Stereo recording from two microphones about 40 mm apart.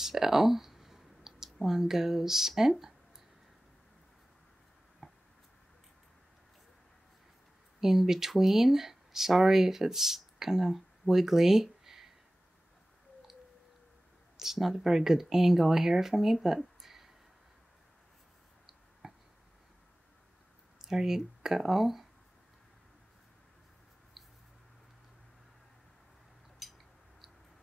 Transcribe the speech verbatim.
So one goes in. In between. Sorry if it's kind of wiggly. It's not a very good angle here for me, but there you go.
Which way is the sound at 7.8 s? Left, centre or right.
Centre.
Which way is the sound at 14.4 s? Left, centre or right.
Centre.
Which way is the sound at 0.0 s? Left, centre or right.
Centre.